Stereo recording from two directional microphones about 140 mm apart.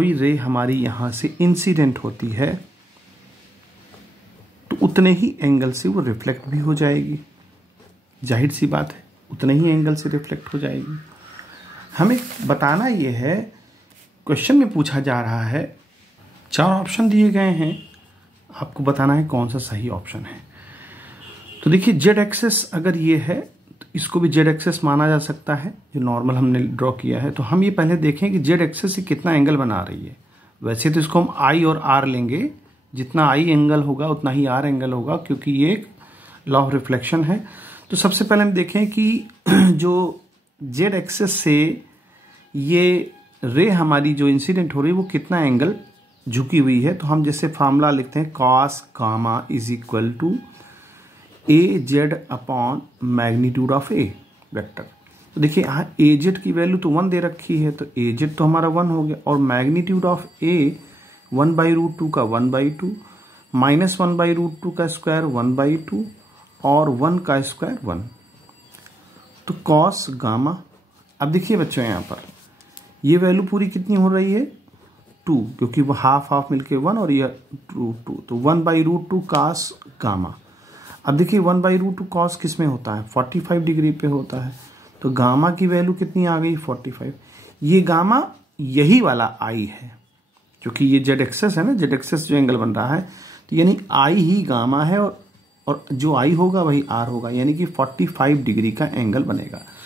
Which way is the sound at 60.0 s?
20° right (ahead or behind).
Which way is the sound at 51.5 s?
20° right (ahead or behind).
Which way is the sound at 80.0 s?
25° right (ahead or behind).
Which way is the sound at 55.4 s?
20° right (ahead or behind).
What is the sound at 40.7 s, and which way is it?
Speech, 20° right (ahead or behind).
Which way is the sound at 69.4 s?
25° right (ahead or behind).